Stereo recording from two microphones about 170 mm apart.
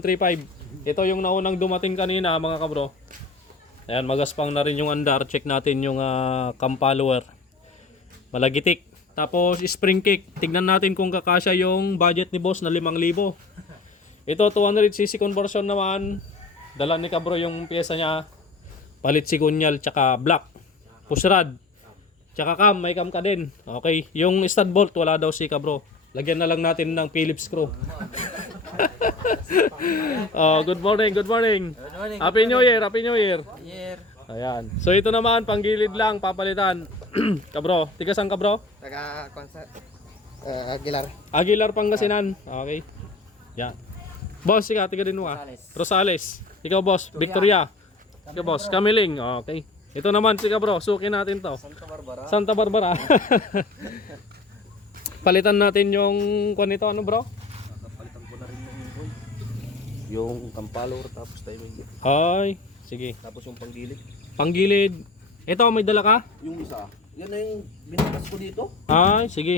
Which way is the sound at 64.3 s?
60° left (ahead or behind).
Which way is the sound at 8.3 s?
45° left (ahead or behind).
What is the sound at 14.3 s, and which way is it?
Speech, 45° left (ahead or behind).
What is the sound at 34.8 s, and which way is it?
Speech, 45° left (ahead or behind).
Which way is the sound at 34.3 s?
25° left (ahead or behind).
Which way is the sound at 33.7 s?
Centre (ahead or behind).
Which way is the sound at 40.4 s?
25° left (ahead or behind).